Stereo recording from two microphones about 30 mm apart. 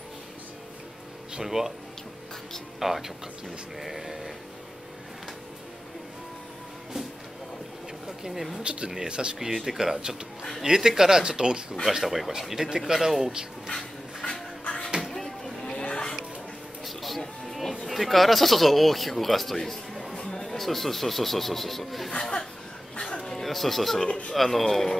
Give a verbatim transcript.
それは曲書き。ああ、曲書きですね。曲書きね、もうちょっとね、優しく入れてからちょっと入れてからちょっと大きく動かした方がいいかもしれない。入れてから大きくそうそう入れてからそうそうそう大きく動かすといいです。そうそうそうそうそうそうそうそうそうそうあのー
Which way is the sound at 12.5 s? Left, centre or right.
Centre.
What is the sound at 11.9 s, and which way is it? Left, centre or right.
Speech, centre.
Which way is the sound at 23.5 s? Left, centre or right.
Centre.